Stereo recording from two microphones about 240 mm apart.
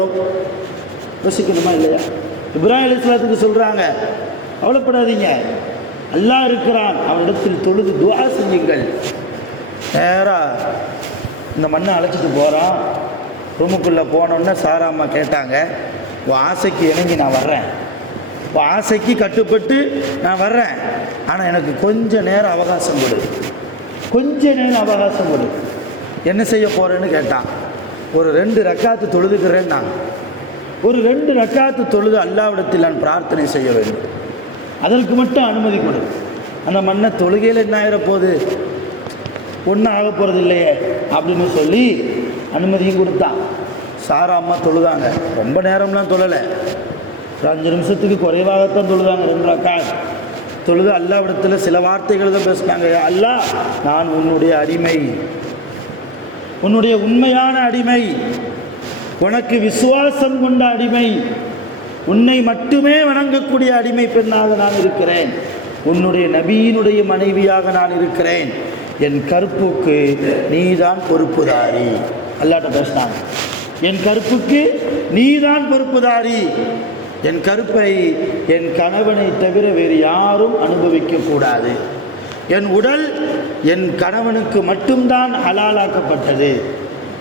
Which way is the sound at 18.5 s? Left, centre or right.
Left.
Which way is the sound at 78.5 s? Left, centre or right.
Left.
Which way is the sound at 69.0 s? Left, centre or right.
Left.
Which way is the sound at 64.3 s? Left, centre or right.
Left.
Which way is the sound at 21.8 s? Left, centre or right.
Left.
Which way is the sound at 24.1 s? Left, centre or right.
Left.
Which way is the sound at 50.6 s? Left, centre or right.
Left.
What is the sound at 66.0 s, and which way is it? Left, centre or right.
A man's voice, left.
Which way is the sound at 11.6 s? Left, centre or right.
Left.